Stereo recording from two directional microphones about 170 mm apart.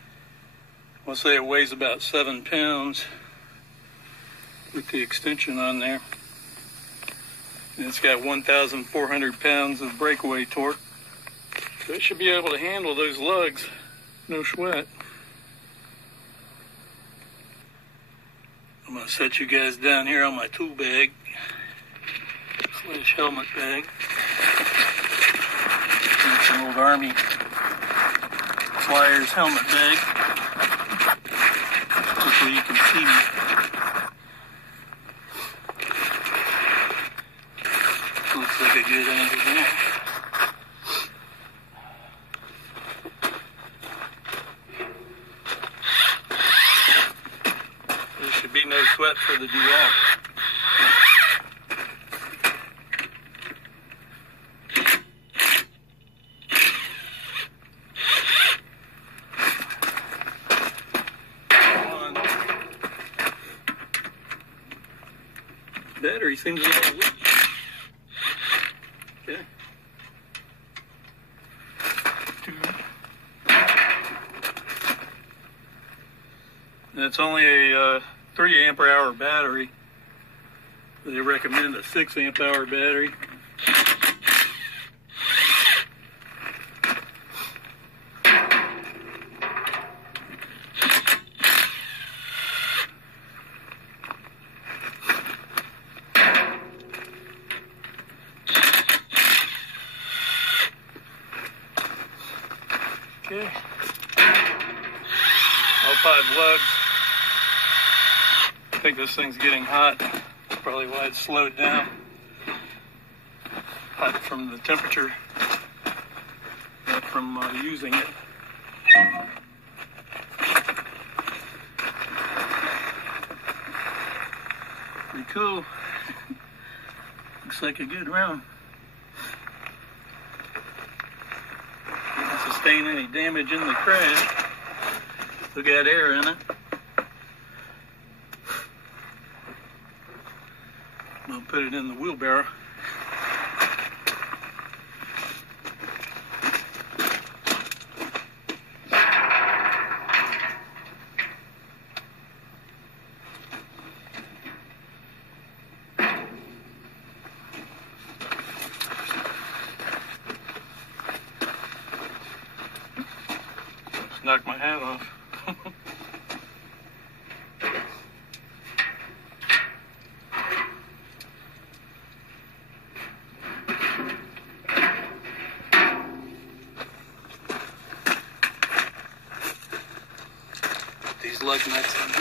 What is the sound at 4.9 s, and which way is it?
Speech, 10° left (ahead or behind).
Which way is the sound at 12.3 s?
5° left (ahead or behind).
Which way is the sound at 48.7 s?
20° left (ahead or behind).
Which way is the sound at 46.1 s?
15° left (ahead or behind).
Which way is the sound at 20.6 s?
Centre (ahead or behind).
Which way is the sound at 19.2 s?
15° left (ahead or behind).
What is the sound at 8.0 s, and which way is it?
Speech, 15° left (ahead or behind).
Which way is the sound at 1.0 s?
5° left (ahead or behind).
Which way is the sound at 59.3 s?
15° left (ahead or behind).